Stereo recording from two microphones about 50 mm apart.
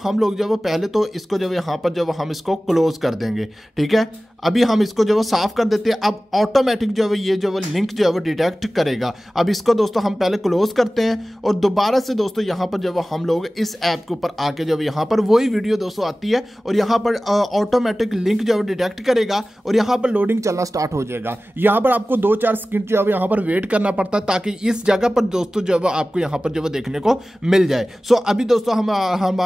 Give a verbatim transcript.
हम लोग जो वो पहले तो इसको जो यहाँ पर जो हम इसको क्लोज कर देंगे, ठीक है। अभी हम इसको जो वो साफ कर देते हैं। अब ऑटोमेटिक जो है ये जो वो लिंक जो है वो डिटेक्ट करेगा। अब इसको दोस्तों हम पहले क्लोज करते हैं और दोबारा से दोस्तों यहाँ पर जो हम लोग इस ऐप के ऊपर आके जब यहाँ पर वही वीडियो दोस्तों आती है और यहाँ पर ऑटोमेटिक लिंक जो है डिटेक्ट करेगा और यहाँ पर लोडिंग चलना स्टार्ट हो जाएगा। यहाँ पर आपको दो चार सेकंड जो है यहाँ पर वेट करना पड़ता है ताकि इस जगह पर दोस्तों जो है आपको यहाँ पर जो देखने को मिल जाए। सो अभी दोस्तों हम हम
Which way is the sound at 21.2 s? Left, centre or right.
Right.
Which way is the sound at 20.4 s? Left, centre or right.
Right.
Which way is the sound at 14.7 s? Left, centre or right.
Centre.